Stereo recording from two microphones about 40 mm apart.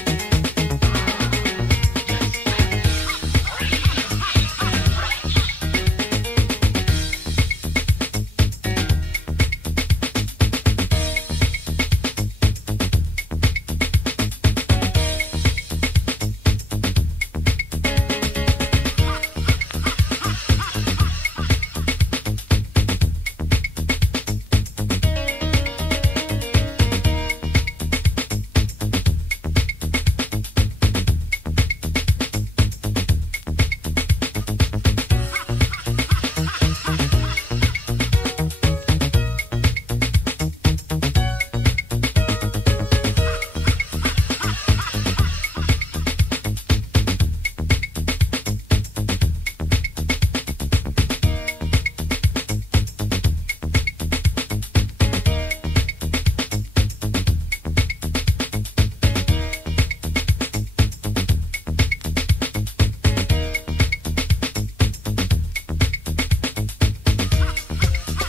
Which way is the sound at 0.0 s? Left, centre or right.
Left.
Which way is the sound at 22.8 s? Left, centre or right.
Left.